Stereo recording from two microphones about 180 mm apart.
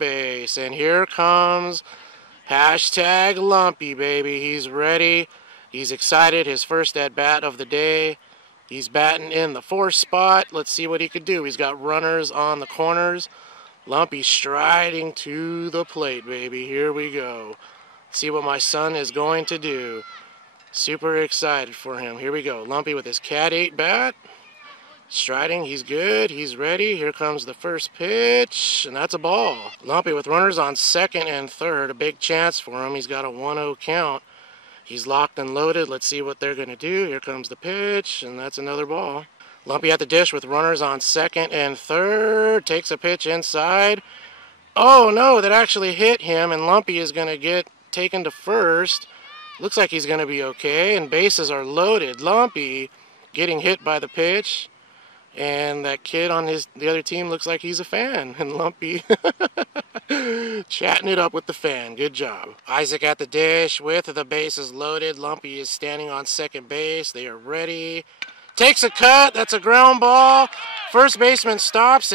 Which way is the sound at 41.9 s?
25° right (ahead or behind).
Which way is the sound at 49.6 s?
5° right (ahead or behind).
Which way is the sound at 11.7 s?
30° right (ahead or behind).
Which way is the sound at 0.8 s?
30° right (ahead or behind).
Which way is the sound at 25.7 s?
5° right (ahead or behind).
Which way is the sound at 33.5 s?
5° right (ahead or behind).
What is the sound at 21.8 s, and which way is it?
Speech, 25° right (ahead or behind).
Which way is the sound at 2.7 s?
10° right (ahead or behind).